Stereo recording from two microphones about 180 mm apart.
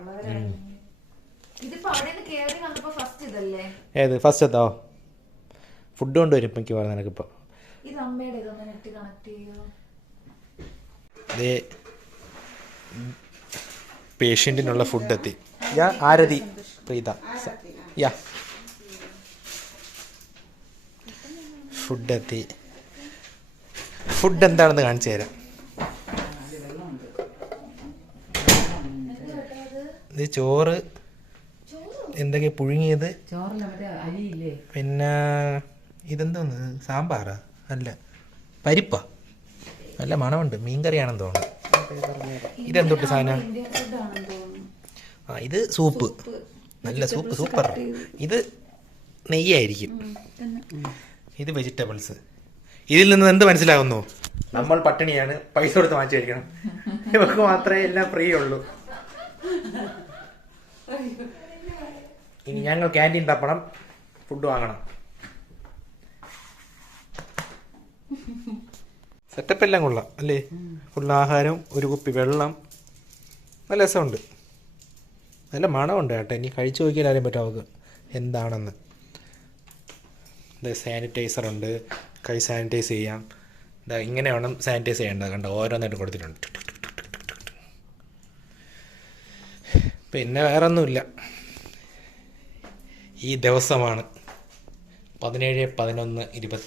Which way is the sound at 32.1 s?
10° left (ahead or behind).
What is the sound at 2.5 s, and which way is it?
A woman's voice, 10° left (ahead or behind).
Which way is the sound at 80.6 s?
5° left (ahead or behind).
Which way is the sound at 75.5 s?
15° left (ahead or behind).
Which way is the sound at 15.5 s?
15° left (ahead or behind).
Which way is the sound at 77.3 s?
25° left (ahead or behind).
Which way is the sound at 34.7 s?
10° left (ahead or behind).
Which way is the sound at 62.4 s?
25° left (ahead or behind).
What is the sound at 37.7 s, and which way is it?
Speech, 15° left (ahead or behind).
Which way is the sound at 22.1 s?
15° left (ahead or behind).